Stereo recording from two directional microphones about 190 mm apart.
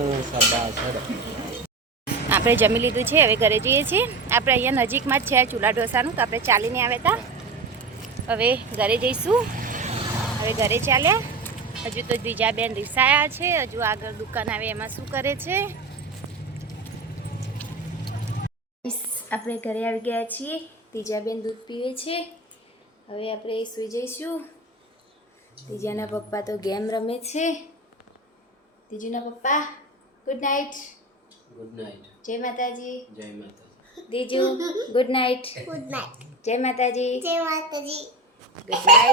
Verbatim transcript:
આપણે જમી લીધું છે, હવે ઘરે જઈએ છીએ. આપણે અહીંયા નજીકમાં જ છે ચૂલા ઢોસાનું, તો આપણે ચાલીને આવ્યા હતા. હવે ઘરે જઈશું. હવે ઘરે ચાલ્યા. હજુ તો બીજા બેન રિસાયા છે, હજુ આગળ દુકાન આવે એમાં શું કરે છે. આપણે ઘરે આવી ગયા છીએ. ત્રીજા બેન દૂધ પીવે છે. હવે આપણે સૂઈ જઈશું. ત્રીજાના પપ્પા તો ગેમ રમે છે. ત્રીજુના પપ્પા ગુડ નાઇટ. Good night. જય માતાજી. જય માતાજી. ત્રીજુ ગુડ નાઇટ. Good night. જય માતાજી. જય માતાજી. Good night.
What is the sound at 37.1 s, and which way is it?
Child singing, 10° right (ahead or behind).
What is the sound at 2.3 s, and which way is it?
Speech, 10° right (ahead or behind).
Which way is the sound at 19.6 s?
10° left (ahead or behind).